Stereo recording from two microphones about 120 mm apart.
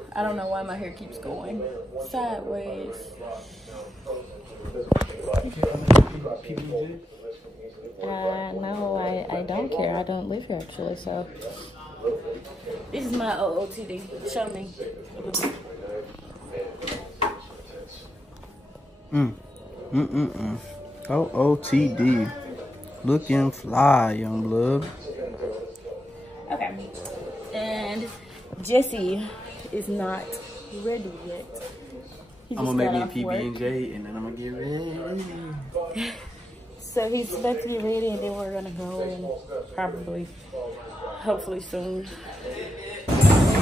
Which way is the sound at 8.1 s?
35° left (ahead or behind).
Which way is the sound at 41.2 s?
Centre (ahead or behind).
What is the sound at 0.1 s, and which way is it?
Speech, centre (ahead or behind).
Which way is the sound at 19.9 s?
Centre (ahead or behind).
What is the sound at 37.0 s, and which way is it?
A woman's voice, 25° left (ahead or behind).